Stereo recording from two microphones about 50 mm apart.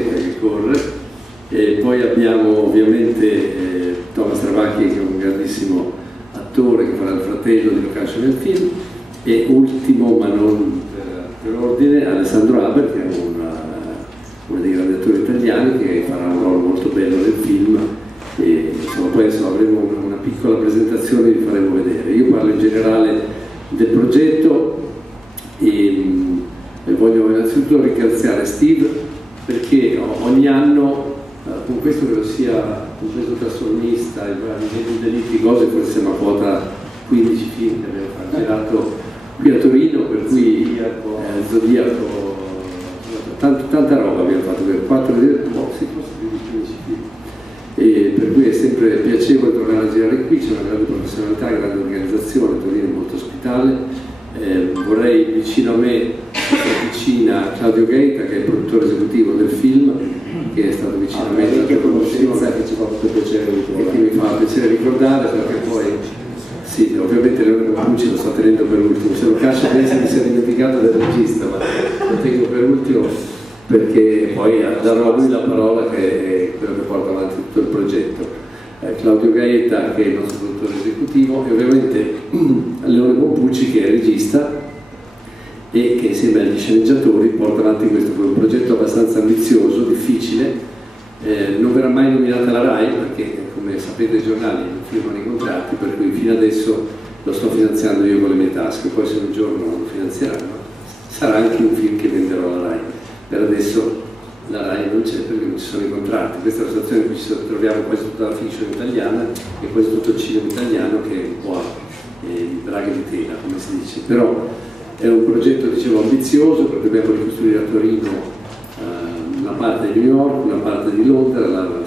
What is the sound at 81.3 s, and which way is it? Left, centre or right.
A man's voice, centre.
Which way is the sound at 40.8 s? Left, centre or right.
Centre.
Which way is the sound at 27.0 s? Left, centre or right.
Centre.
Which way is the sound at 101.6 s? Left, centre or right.
Centre.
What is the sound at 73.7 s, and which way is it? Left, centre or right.
A man's voice, centre.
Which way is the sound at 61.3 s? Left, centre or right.
Centre.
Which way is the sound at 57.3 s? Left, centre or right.
Centre.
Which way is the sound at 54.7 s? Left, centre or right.
Centre.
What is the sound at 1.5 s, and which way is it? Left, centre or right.
A man's voice, centre.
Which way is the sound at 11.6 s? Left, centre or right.
Centre.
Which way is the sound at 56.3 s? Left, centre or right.
Centre.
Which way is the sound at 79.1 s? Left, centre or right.
Centre.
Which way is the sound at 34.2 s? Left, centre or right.
Centre.